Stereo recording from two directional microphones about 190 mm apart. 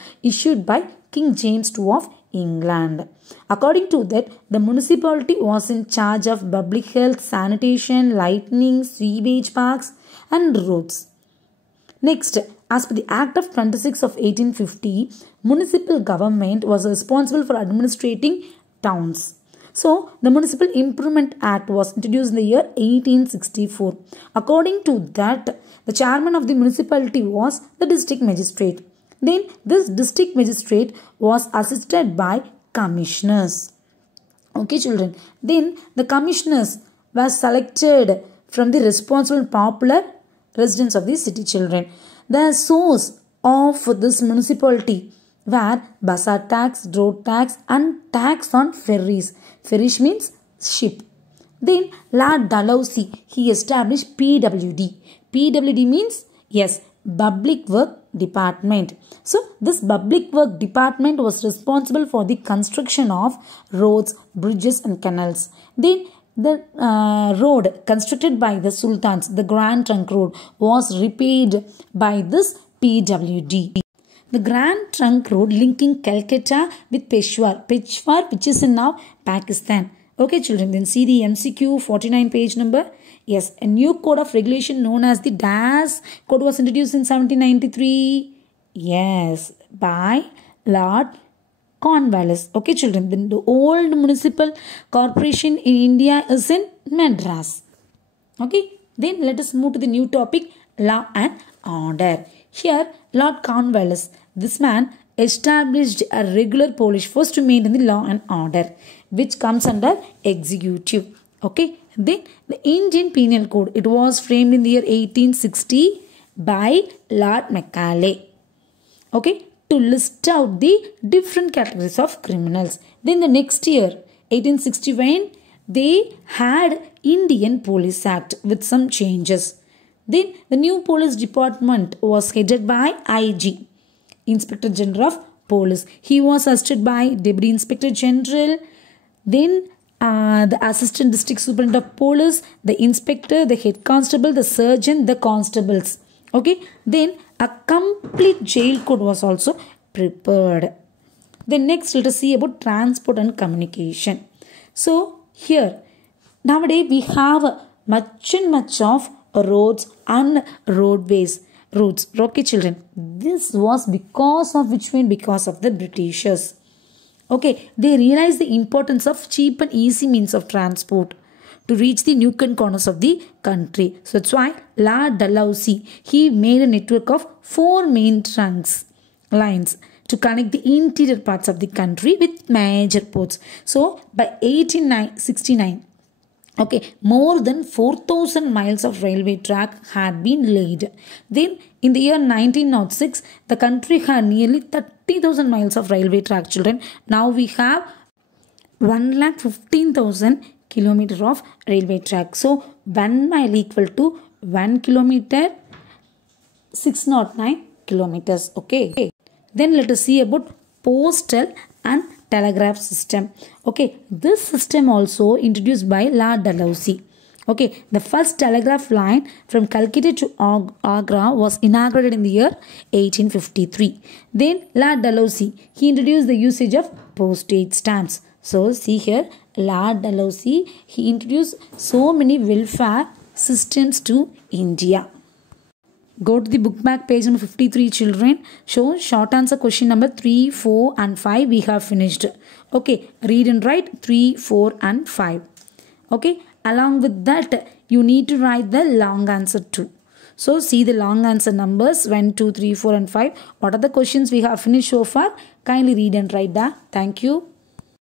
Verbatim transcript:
issued by King James the Second of England. According to that, the municipality was in charge of public health, sanitation, lighting, sewage parks and roads. Next, as per the Act of twenty-six of eighteen fifty, municipal government was responsible for administrating towns. So, the Municipal Improvement Act was introduced in the year eighteen sixty-four. According to that, the chairman of the municipality was the district magistrate. Then, this district magistrate was assisted by commissioners. Okay, children. Then, the commissioners were selected from the responsible popular residents of the city, children. The source of this municipality were bazaar tax, road tax and tax on ferries. Ferries means ship. Then Lord Dalhousie, he established P W D. P W D means, yes, Public Work Department. So this Public Work Department was responsible for the construction of roads, bridges and canals. Then the uh, road constructed by the Sultans, the Grand Trunk Road, was repaired by this P W D. The Grand Trunk Road linking Calcutta with Peshawar, Peshawar which is in now Pakistan. Okay, children, then see the M C Q forty-nine page number. Yes, a new code of regulation known as the D A S code was introduced in seventeen ninety-three. Yes, by Lord Cornwallis. Okay, children, then the old municipal corporation in India is in Madras. Okay, then let us move to the new topic, law and order. Here, Lord Cornwallis, this man established a regular police force to maintain the law and order, which comes under executive. Okay, then the Indian Penal Code, it was framed in the year eighteen sixty by Lord Macaulay. Okay, to list out the different categories of criminals. Then the next year, eighteen sixty-one, they had Indian Police Act with some changes. Then the new police department was headed by I G, Inspector General of Police. He was assisted by Deputy Inspector General, then uh, the Assistant District Superintendent of Police, the Inspector, the Head Constable, the Surgeon, the Constables. Okay, then a complete jail code was also prepared. Then next let us see about transport and communication. So here nowadays we have much and much of roads and roadways roads. Okay, children, this was because of which one? Because of the Britishers. Okay, they realized the importance of cheap and easy means of transport to reach the nook and corners of the country. So that's why Lord Dalhousie, he made a network of four main trunks lines to connect the interior parts of the country with major ports. So by eighteen sixty-nine, okay, more than four thousand miles of railway track had been laid. Then in the year nineteen oh six, the country had nearly thirty thousand miles of railway track, children. Now we have one lakh fifteen thousand kilometer of railway track. So one mile equal to one kilometer, six hundred nine kilometers. Okay. Then let us see about postal and telegraph system. Okay, this system also introduced by Lord Dalhousie. Okay, the first telegraph line from Calcutta to Agra was inaugurated in the year eighteen fifty-three. Then Lord Dalhousie, he introduced the usage of postage stamps. So see here, Lord Dalhousie, he introduced so many welfare systems to India. Go to the book back page number fifty-three, children. Show short answer question number three, four and five we have finished. Okay, read and write three, four and five. Okay, along with that you need to write the long answer too. So see the long answer numbers one, two, three, four and five. What are the questions we have finished so far? Kindly read and write that. Thank you.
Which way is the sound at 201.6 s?
40° left (ahead or behind).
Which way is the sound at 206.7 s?
25° left (ahead or behind).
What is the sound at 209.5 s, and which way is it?
A woman's voice, 45° left (ahead or behind).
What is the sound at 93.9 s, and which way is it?
A woman's voice, 30° left (ahead or behind).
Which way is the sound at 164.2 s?
20° left (ahead or behind).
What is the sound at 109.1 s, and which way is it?
A woman's voice, 25° left (ahead or behind).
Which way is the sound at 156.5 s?
30° left (ahead or behind).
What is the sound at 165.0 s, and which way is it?
A woman's voice, 35° left (ahead or behind).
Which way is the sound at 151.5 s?
30° left (ahead or behind).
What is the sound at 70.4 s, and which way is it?
Speech, 25° left (ahead or behind).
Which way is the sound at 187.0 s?
35° left (ahead or behind).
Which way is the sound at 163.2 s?
30° left (ahead or behind).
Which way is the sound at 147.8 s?
35° left (ahead or behind).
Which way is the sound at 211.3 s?
60° left (ahead or behind).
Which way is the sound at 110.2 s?
40° left (ahead or behind).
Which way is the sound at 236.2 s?
50° left (ahead or behind).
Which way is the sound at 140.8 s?
45° left (ahead or behind).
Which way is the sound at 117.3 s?
40° left (ahead or behind).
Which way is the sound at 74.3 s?
40° left (ahead or behind).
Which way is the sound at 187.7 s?
35° left (ahead or behind).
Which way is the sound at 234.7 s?
35° left (ahead or behind).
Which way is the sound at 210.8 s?
65° left (ahead or behind).